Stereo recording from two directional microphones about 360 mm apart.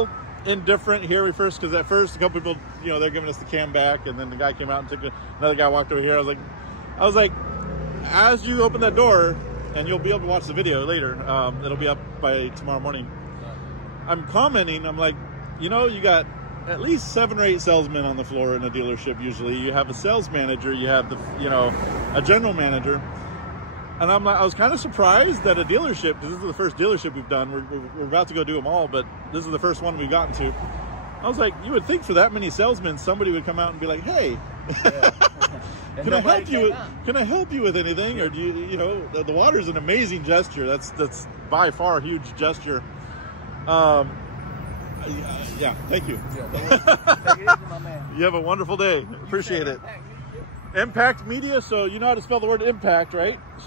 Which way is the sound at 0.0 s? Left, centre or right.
Centre.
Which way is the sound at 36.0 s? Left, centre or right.
Centre.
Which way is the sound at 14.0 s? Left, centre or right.
Centre.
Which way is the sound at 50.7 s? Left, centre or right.
Centre.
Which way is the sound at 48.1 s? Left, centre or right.
Left.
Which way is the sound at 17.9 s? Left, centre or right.
Centre.